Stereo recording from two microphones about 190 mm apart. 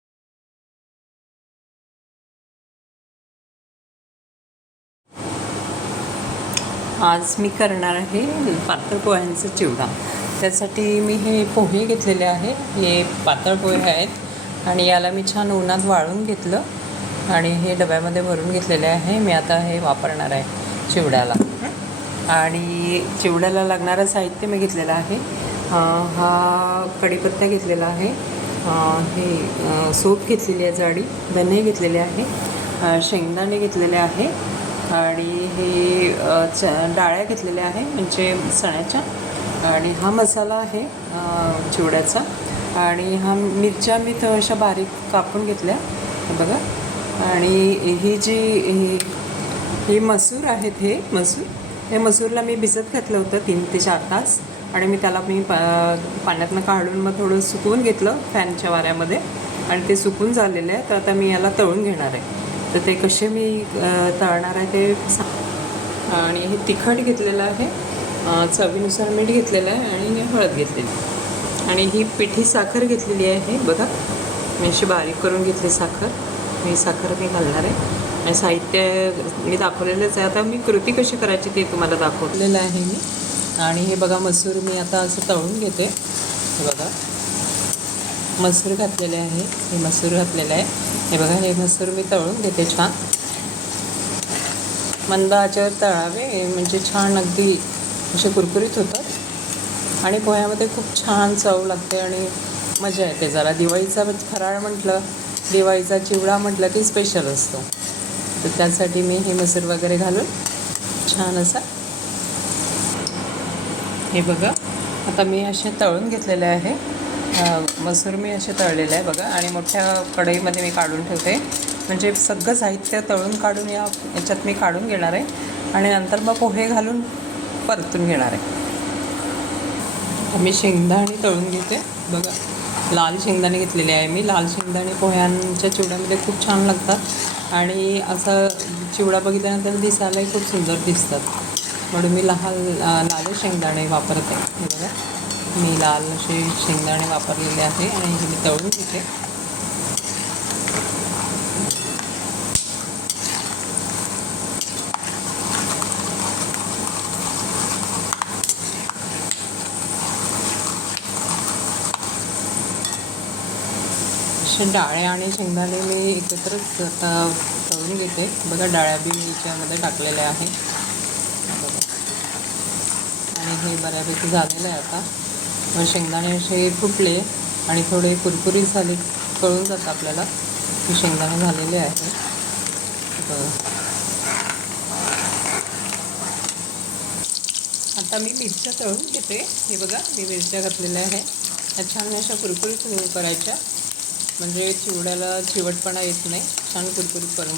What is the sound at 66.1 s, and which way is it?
Speech, 15° right (ahead or behind).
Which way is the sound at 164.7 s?
25° right (ahead or behind).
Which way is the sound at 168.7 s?
20° right (ahead or behind).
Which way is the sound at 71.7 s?
10° right (ahead or behind).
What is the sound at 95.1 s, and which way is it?
Speech, 20° right (ahead or behind).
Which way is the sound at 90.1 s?
25° right (ahead or behind).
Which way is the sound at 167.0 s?
15° right (ahead or behind).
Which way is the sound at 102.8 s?
20° right (ahead or behind).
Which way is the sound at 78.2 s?
10° right (ahead or behind).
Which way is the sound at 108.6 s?
20° right (ahead or behind).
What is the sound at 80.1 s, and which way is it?
Speech, 10° right (ahead or behind).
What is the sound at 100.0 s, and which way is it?
Speech, 25° right (ahead or behind).